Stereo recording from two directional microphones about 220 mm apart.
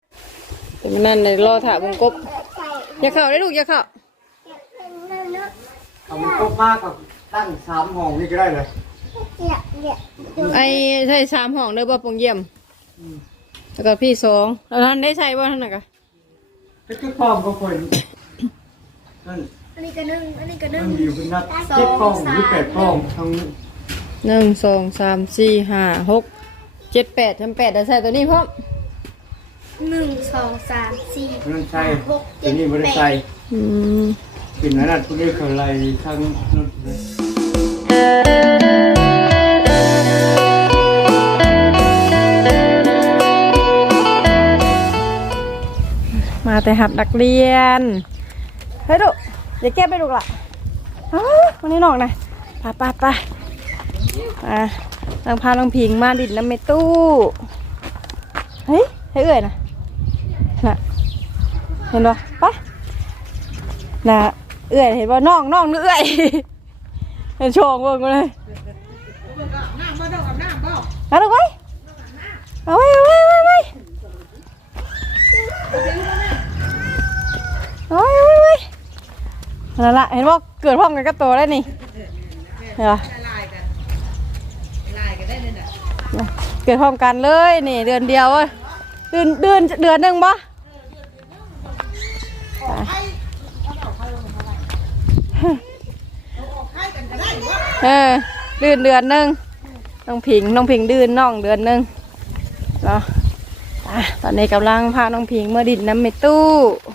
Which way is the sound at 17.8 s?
30° left (ahead or behind).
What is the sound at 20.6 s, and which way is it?
Speech, 50° right (ahead or behind).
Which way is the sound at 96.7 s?
30° right (ahead or behind).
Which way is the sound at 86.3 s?
Centre (ahead or behind).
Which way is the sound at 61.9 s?
5° right (ahead or behind).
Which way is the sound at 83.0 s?
45° right (ahead or behind).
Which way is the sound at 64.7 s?
10° right (ahead or behind).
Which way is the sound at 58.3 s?
5° right (ahead or behind).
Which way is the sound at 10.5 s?
35° left (ahead or behind).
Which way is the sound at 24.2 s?
35° left (ahead or behind).